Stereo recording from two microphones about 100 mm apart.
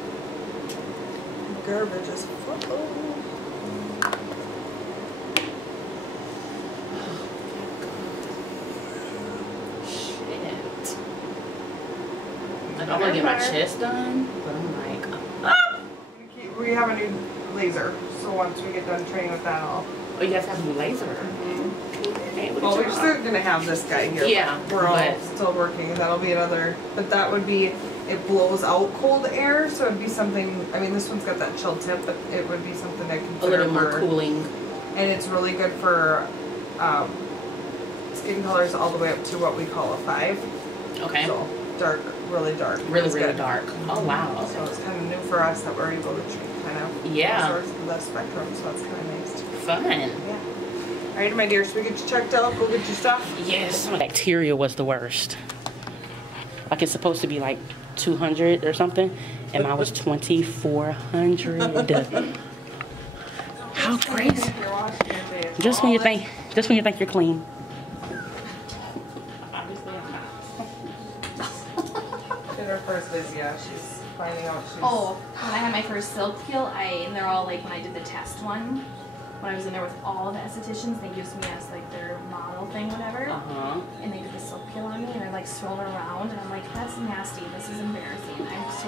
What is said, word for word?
Garbage is full. Shit. Like, I want to get my chest done, but I'm like, ah! We have a new laser, so once we get done training with that, I'll. Oh, you guys have a new laser? Mm-hmm. Okay, well, we're still going to have this guy here. Yeah. We're all but... still working. That'll be another, but that would be. It blows out cold air, so it'd be something. I mean, this one's got that chill tip, but it would be something that can a little more cooling. And it's really good for um, skin colors all the way up to what we call a five. Okay. So dark, really dark. Really, it's really good. Dark. Oh wow. Okay. So it's kind of new for us that we're able to treat kind of yeah sorts of the spectrum. So that's kind of nice. Fun. Yeah. All right, my dear. So we get you checked out. Go get your stuff. Yes. Bacteria was the worst. Like it's supposed to be like two hundred or something, and mine was twenty-four hundred. How crazy! Just when you think, just when you think you're clean. Obviously, I'm not. Did her first visit, yeah. She's finding out she's. Oh, when I had my first silk peel, I and they're all like when I did the test one. When I was in there with all the estheticians, they used me as like their model thing, whatever. Uh-huh. And they did the silk peel on me, and they're like swirling around, and I'm like, that's nasty. This is embarrassing. I'm so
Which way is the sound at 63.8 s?
5° right (ahead or behind).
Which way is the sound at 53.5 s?
5° right (ahead or behind).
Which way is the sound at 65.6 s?
5° left (ahead or behind).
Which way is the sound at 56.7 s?
15° right (ahead or behind).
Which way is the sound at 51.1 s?
20° left (ahead or behind).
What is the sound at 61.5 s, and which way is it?
Speech, 35° right (ahead or behind).